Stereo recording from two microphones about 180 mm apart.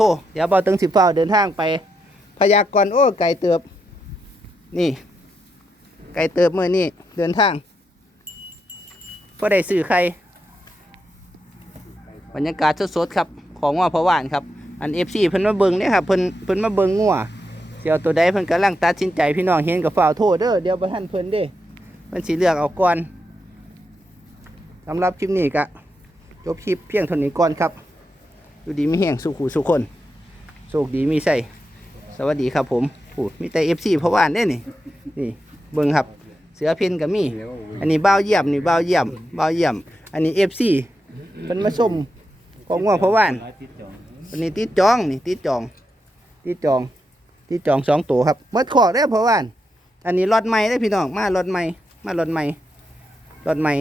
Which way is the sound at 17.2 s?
75° left (ahead or behind).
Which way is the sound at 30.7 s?
10° right (ahead or behind).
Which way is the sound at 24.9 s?
15° right (ahead or behind).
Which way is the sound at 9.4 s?
10° right (ahead or behind).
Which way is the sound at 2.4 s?
35° left (ahead or behind).